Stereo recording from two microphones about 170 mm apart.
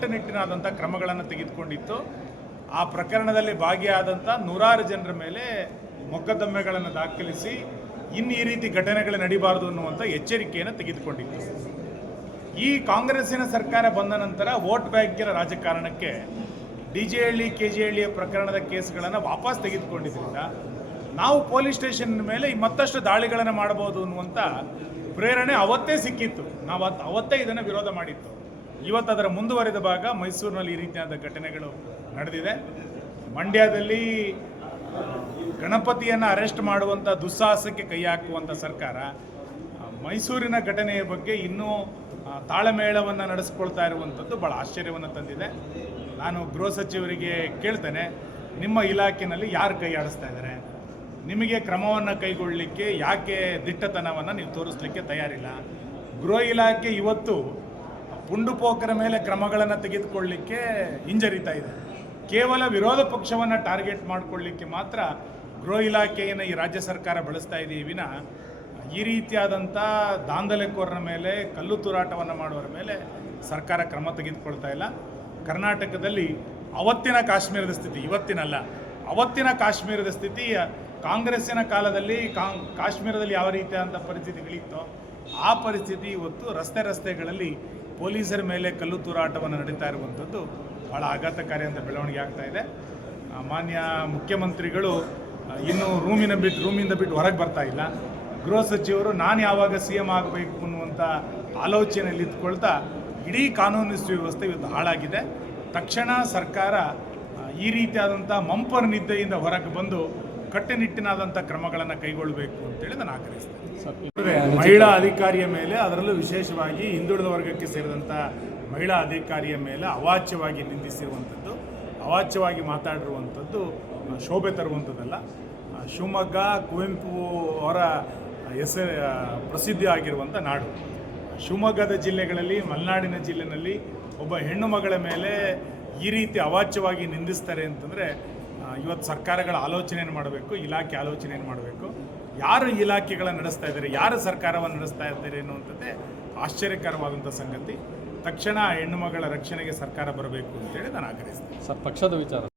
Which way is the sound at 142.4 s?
10° right (ahead or behind).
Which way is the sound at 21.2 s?
10° right (ahead or behind).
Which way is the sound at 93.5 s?
5° right (ahead or behind).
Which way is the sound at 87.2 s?
10° right (ahead or behind).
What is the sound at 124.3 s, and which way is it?
A man's voice, 5° right (ahead or behind).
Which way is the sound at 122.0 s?
15° right (ahead or behind).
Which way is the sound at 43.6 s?
10° right (ahead or behind).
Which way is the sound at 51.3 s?
5° right (ahead or behind).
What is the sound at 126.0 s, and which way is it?
A man's voice, 10° right (ahead or behind).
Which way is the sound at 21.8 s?
10° right (ahead or behind).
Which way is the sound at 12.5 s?
10° right (ahead or behind).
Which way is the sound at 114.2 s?
5° right (ahead or behind).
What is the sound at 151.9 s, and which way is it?
Speech, 45° right (ahead or behind).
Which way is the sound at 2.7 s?
10° right (ahead or behind).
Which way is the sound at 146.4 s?
10° right (ahead or behind).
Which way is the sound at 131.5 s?
5° right (ahead or behind).